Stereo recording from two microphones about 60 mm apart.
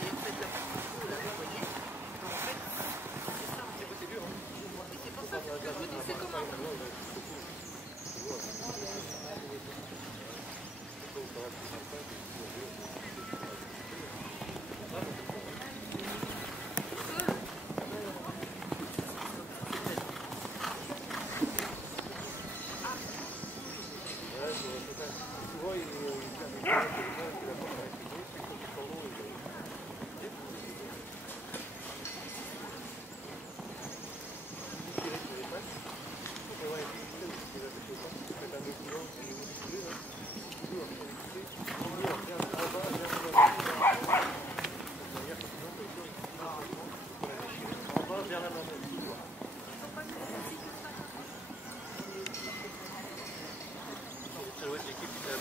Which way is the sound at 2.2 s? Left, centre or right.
Right.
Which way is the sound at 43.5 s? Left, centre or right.
Centre.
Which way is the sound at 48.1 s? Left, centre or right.
Left.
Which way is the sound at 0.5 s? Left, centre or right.
Right.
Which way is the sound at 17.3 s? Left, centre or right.
Centre.